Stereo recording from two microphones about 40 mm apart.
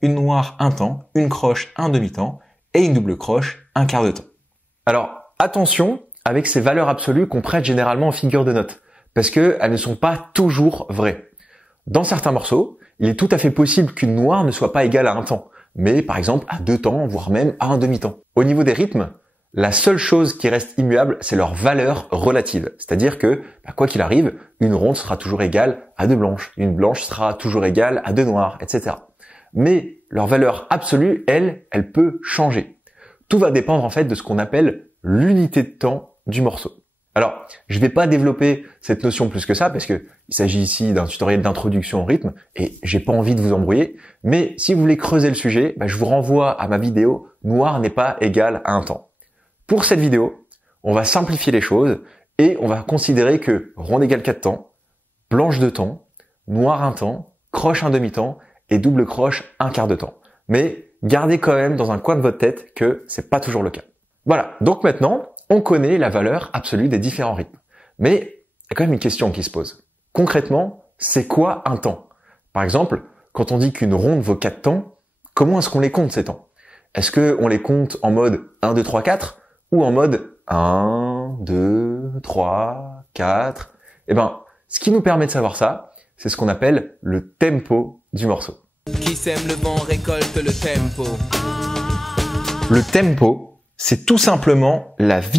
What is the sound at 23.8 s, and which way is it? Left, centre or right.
Speech, right.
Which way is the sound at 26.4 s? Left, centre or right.
Right.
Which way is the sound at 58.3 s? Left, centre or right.
Centre.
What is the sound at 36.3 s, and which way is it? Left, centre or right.
Speech, right.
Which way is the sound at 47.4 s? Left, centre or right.
Right.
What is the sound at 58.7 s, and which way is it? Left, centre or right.
Speech, right.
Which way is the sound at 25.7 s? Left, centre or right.
Centre.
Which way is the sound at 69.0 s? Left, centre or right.
Right.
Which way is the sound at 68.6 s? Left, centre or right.
Right.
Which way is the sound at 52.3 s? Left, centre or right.
Right.